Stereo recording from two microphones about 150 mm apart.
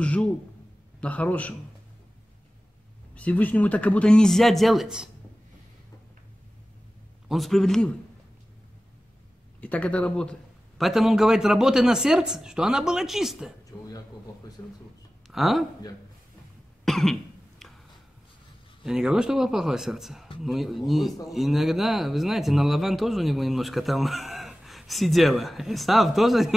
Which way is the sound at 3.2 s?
10° left (ahead or behind).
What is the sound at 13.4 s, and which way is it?
Speech, 5° right (ahead or behind).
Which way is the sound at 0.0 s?
10° left (ahead or behind).